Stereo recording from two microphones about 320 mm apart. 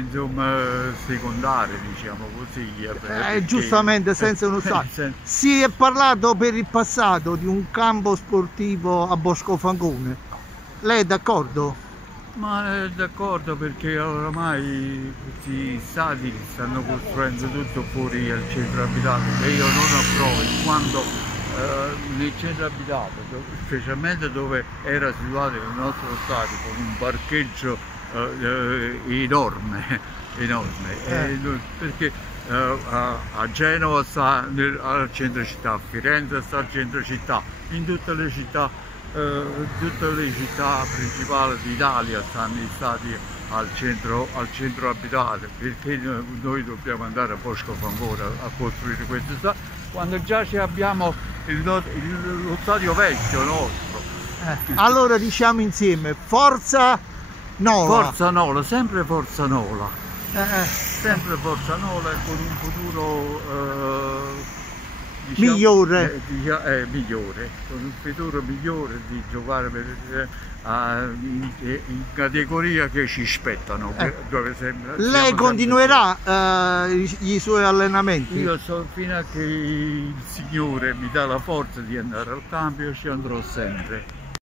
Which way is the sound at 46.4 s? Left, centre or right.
Centre.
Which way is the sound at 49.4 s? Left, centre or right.
Centre.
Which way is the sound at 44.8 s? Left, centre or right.
Centre.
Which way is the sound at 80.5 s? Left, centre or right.
Centre.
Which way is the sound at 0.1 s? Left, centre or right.
Centre.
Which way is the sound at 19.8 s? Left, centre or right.
Right.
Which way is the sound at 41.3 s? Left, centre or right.
Centre.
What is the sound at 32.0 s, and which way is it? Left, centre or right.
Speech, centre.